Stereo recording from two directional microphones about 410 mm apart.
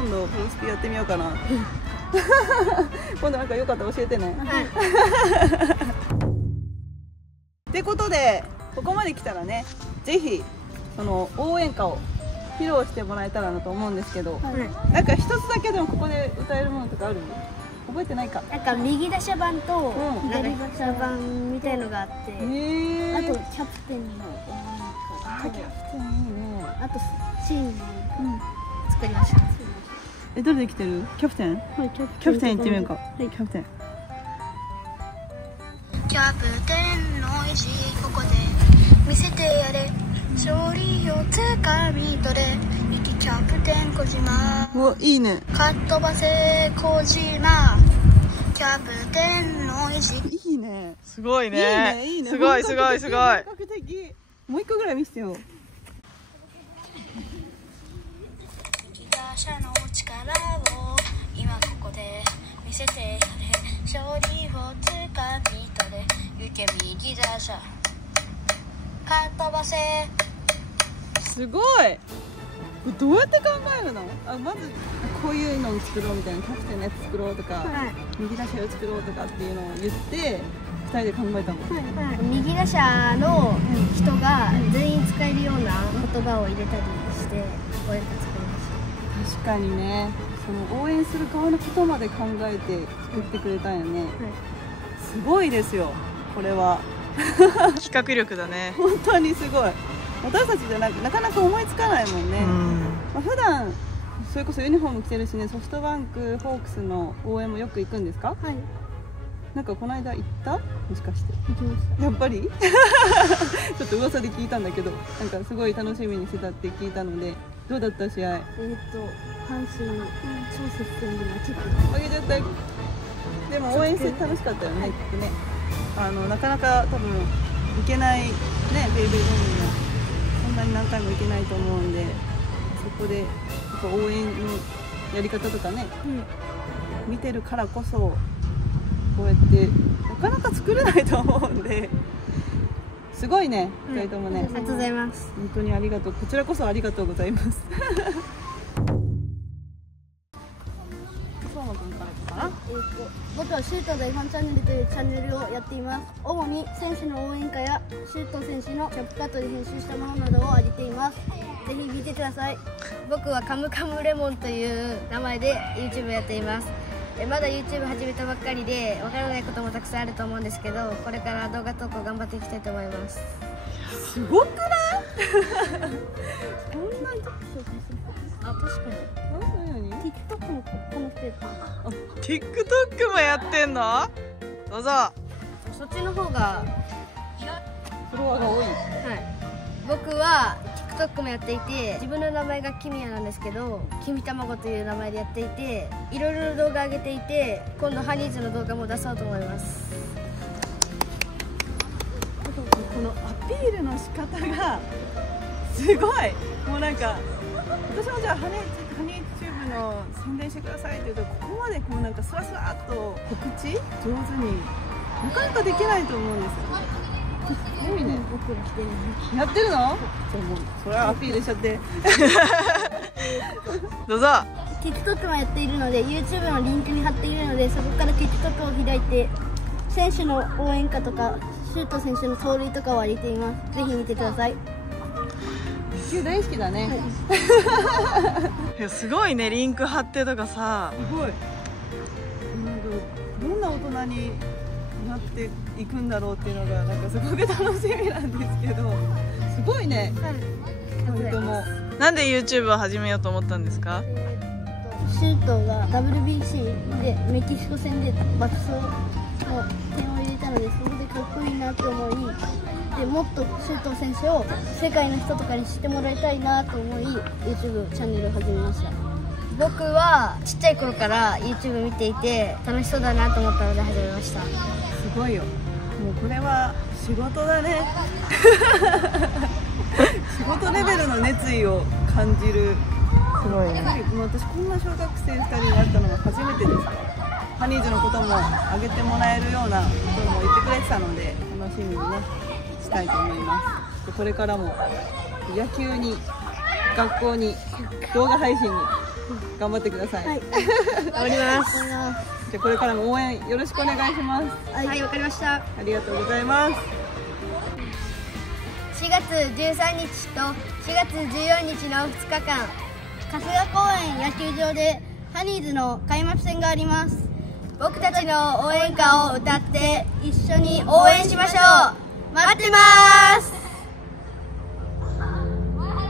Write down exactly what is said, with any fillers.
今度ブースピやってみようかな。今度なんかよかったら教えてね。はい。ってことでここまで来たらね、ぜひその応援歌を披露してもらえたらなと思うんですけど、はい、なんか一つだけでもここで歌えるものとかある？覚えてないか？なんか右打者版と左打者版みたいのがあって、あとキャプテンの応援歌。あ、キャプテンいいね。あとチーム作りました。え、どれで来てる？キャプテン？はい、キャプテン。キャプテン行ってみようか。はい、キャプテン。キャプテンの意地ここで見せてやれ。勝利をつかみ取れ。右キャプテン小島。お、いいね。かっ飛ばせ小島。キャプテンの意地。いいね。すごいね。いいね、いいね。すごいすごいすごい。本格的。もう一個ぐらい見せてよ。打者の力を今ここで見せてやれ。勝利をつかみ取れ。行け右打者。かっ飛ばせ。すごい。どうやって考えるの？あ、まずこういうのを作ろうみたいな、キャプテンのやつ作ろうとか、はい、右打者を作ろうとかっていうのを言ってふたりで考えたの。はいはい、右打者の人が全員使えるような言葉を入れたりして応援歌作りました。確かにね、その応援する側のことまで考えて作ってくれたんよね。はい、すごいですよこれは。企画力だね。本当にすごい。私たちじゃなくなかなか思いつかないもんね。まあ、普段それこそユニフォーム着てるしね、ソフトバンクホークスの応援もよく行くんですか？はい。なんかこの間行った？もしかして。行きました。やっぱり？ちょっと噂で聞いたんだけど、なんかすごい楽しみにしてたって聞いたので、どうだった試合？えっと阪神超接戦で負けた。負けちゃった。でも応援して楽しかったよね。きっとね。あのなかなか多分行けないね、ベイベードームにもそんなに何回も行けないと思うんで、そこでやっぱ応援のやり方とかね、うん、見てるからこそこうやってなかなか作れないと思うんで、すごいね、ふたりともね、ありがとうございます。本当にありがとう。こちらこそありがとうございます。僕はシュート大ファンチャンネルというチャンネルをやっています。主に選手の応援歌やシュート選手のキャップカットで編集したものなどを上げています。ぜひ見てください。僕はカムカムレモンという名前で YouTube やっています。まだ YouTube 始めたばっかりでわからないこともたくさんあると思うんですけど、これから動画投稿頑張っていきたいと思います。 すごくないこんなにあ、確かに。何 TikTok もこの人やってる。あ、TikTok もやってんの？どうぞ。そっちの方がフォロワーが多い。はい。僕は TikTok もやっていて、自分の名前がキミヤなんですけど、きみたまごという名前でやっていて、いろいろ動画上げていて、今度ハニーズの動画も出そうと思います。このアピールの仕方がすごい。もうなんか私もじゃあハニーハニーチューブの宣伝してくださいって言うと、ここまでこうなんかスワスワっと告知上手になかなかできないと思うんですよね。すごいね。僕らしてるね。やってるの？じゃあもうそれはアピールしちゃって。どうぞ。TikTok もやっているので YouTube のリンクに貼っているので、そこから TikTok を開いて選手の応援歌とかシュート選手の盗塁とかを上げています。ぜひ見てください。野球大好きだね。はい、いやすごいね、リンク貼ってとかさ。すごい。なんかどんな大人になっていくんだろうっていうのがなんかすごく楽しみなんですけど、すごいね。ふたりとも。なんで YouTube を始めようと思ったんですか？シュートが ダブリュービーシー でメキシコ戦で爆走の点を入れたので、それでかっこいいなと思い、でもっと周東選手を世界の人とかに知ってもらいたいなと思い YouTube チャンネルを始めました。僕はちっちゃい頃から YouTube 見ていて楽しそうだなと思ったので始めました。すごいよ。もうこれは仕事だね。仕事レベルの熱意を感じる。すごいね。もう私こんな小学生ふたりになったのが初めてです。ハニーズのこともあげてもらえるようなことも言ってくれてたので、楽しみにねしたいと思います。でこれからも野球に学校に動画配信に頑張ってください。はい、頑張ります。じゃあこれからも応援よろしくお願いします。はい、わかりました。ありがとうございます。しがつじゅうさんにちとしがつじゅうよっかのふつかかん、春日公園野球場でハニーズの開幕戦があります。僕たちの応援歌を歌って一緒に応援しましょう。待ってます。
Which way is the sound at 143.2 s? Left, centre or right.
Centre.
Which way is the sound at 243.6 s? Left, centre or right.
Centre.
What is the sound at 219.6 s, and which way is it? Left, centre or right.
Speech, centre.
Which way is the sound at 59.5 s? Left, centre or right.
Centre.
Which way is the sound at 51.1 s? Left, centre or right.
Centre.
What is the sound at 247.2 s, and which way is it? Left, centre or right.
Speech, centre.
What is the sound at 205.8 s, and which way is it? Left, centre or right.
Speech, centre.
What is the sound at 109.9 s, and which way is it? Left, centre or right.
Speech, centre.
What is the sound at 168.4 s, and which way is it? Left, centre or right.
Speech, centre.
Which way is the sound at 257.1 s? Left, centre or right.
Centre.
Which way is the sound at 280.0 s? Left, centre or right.
Centre.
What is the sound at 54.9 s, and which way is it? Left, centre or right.
Speech, centre.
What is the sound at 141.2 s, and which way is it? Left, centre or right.
Speech, centre.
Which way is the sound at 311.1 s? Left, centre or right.
Centre.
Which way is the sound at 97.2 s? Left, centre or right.
Centre.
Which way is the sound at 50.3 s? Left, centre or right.
Centre.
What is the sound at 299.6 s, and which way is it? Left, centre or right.
Speech, centre.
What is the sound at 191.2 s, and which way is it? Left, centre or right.
Speech, centre.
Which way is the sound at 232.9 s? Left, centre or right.
Centre.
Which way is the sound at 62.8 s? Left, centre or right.
Centre.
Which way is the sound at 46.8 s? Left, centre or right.
Centre.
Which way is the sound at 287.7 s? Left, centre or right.
Centre.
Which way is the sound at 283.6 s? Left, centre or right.
Centre.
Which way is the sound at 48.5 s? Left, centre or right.
Centre.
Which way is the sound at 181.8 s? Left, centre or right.
Centre.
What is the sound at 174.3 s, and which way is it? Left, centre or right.
Speech, centre.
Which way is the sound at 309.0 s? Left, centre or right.
Centre.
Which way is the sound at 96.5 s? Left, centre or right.
Centre.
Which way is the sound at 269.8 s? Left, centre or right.
Centre.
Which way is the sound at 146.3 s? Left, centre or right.
Centre.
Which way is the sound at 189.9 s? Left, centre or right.
Centre.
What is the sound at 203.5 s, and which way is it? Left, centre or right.
Speech, centre.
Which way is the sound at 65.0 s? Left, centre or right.
Centre.